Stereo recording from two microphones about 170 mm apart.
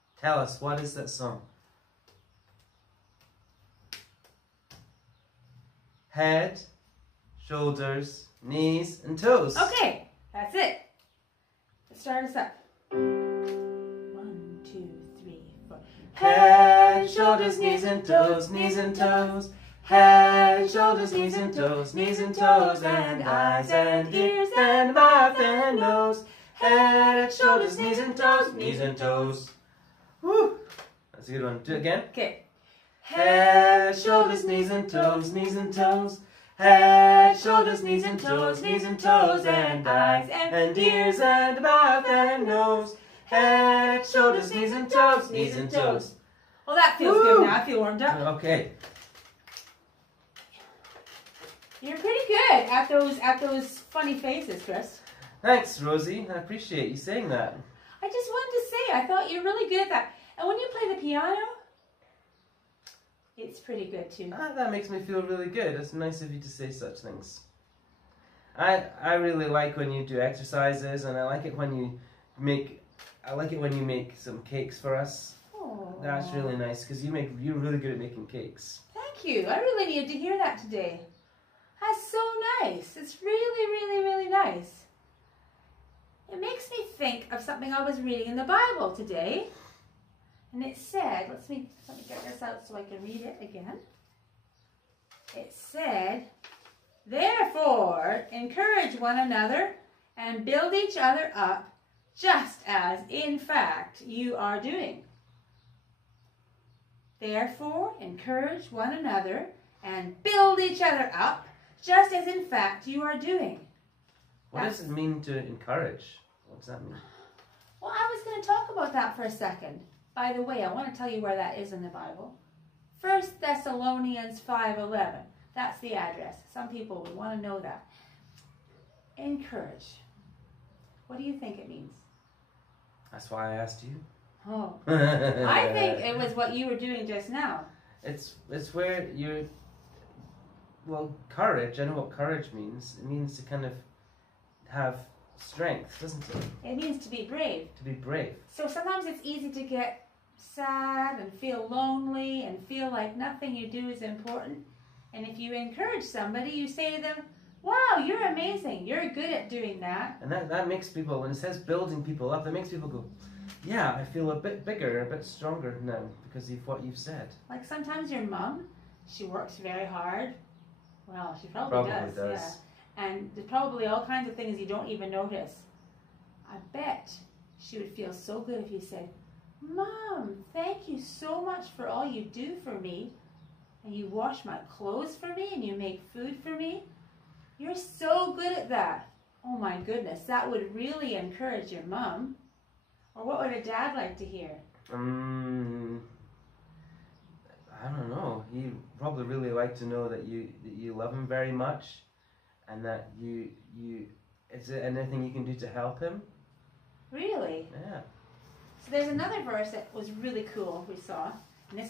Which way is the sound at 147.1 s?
15° left (ahead or behind).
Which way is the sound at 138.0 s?
10° right (ahead or behind).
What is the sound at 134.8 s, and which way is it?
Speech, 10° right (ahead or behind).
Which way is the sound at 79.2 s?
20° left (ahead or behind).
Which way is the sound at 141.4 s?
10° right (ahead or behind).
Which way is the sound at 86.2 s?
15° left (ahead or behind).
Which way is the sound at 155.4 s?
15° left (ahead or behind).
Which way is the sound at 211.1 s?
10° left (ahead or behind).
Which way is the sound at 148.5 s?
15° left (ahead or behind).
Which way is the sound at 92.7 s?
10° left (ahead or behind).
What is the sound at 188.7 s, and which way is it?
A woman's voice, 15° left (ahead or behind).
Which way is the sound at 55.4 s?
10° right (ahead or behind).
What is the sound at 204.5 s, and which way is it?
Speech, 10° right (ahead or behind).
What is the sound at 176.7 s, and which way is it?
Speech, 20° left (ahead or behind).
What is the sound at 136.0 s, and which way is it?
A woman's voice, 15° left (ahead or behind).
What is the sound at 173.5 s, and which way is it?
Speech, 20° left (ahead or behind).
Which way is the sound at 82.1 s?
15° left (ahead or behind).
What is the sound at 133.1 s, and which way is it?
Speech, 10° right (ahead or behind).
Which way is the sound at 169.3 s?
15° left (ahead or behind).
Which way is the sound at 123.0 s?
15° left (ahead or behind).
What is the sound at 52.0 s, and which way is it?
Speech, 15° left (ahead or behind).